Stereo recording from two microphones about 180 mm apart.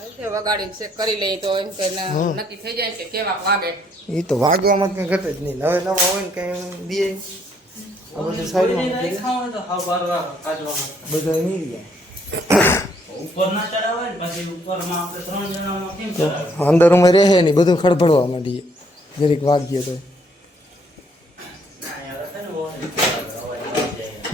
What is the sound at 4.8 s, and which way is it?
A man's voice, 10° right (ahead or behind).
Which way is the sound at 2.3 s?
60° right (ahead or behind).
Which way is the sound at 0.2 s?
15° right (ahead or behind).